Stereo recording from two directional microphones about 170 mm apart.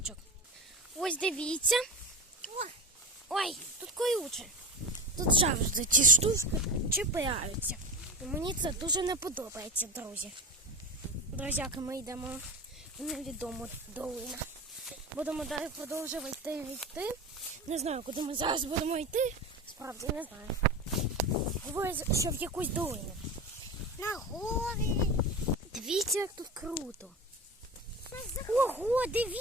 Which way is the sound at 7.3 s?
40° right (ahead or behind).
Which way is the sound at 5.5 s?
50° right (ahead or behind).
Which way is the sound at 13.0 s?
Centre (ahead or behind).